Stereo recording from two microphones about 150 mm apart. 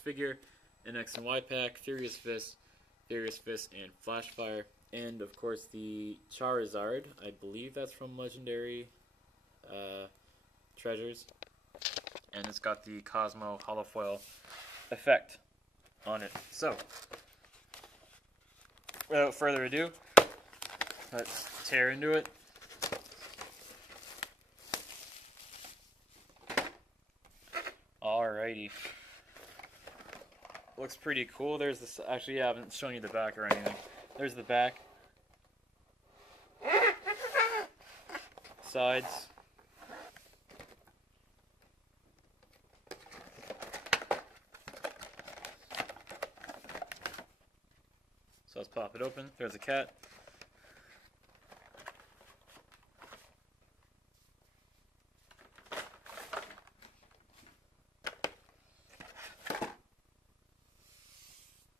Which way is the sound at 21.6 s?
5° right (ahead or behind).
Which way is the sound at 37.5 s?
5° right (ahead or behind).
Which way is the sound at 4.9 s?
10° right (ahead or behind).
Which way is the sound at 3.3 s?
70° right (ahead or behind).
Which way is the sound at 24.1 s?
30° left (ahead or behind).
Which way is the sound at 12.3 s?
10° right (ahead or behind).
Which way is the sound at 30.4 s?
10° left (ahead or behind).